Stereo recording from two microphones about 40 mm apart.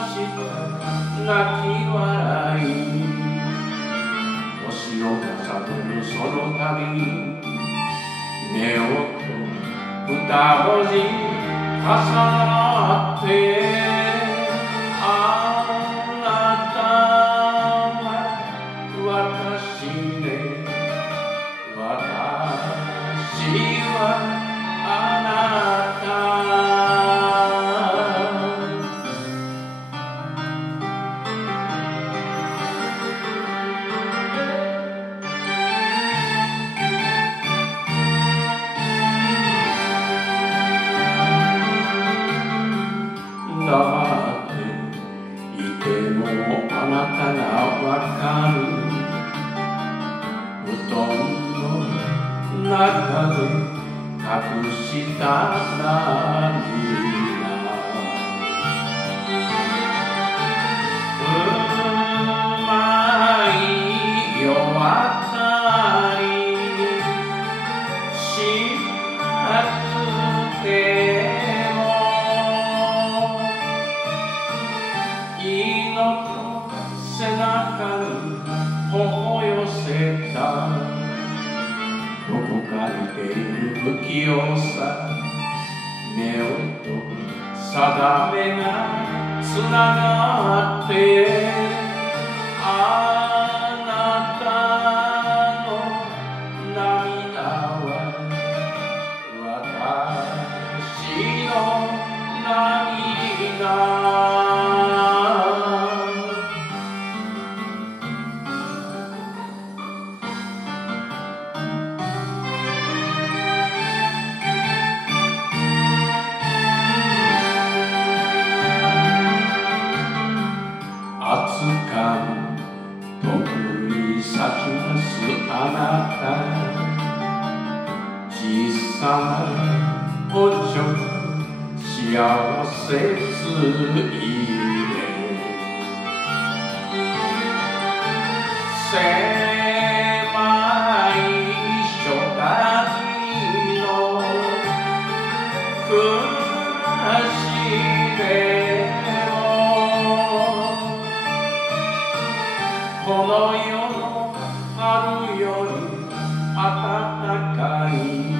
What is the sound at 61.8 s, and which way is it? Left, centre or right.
Music, right.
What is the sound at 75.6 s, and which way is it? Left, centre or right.
Music, right.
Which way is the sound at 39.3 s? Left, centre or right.
Right.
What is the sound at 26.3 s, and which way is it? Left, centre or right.
Music, left.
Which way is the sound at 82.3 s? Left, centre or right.
Centre.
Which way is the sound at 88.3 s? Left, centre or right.
Centre.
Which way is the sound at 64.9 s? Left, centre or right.
Left.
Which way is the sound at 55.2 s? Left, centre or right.
Left.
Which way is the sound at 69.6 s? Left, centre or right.
Left.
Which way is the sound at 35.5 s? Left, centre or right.
Left.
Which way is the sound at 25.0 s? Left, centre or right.
Centre.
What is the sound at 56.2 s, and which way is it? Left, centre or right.
Music, centre.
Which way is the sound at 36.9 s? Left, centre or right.
Right.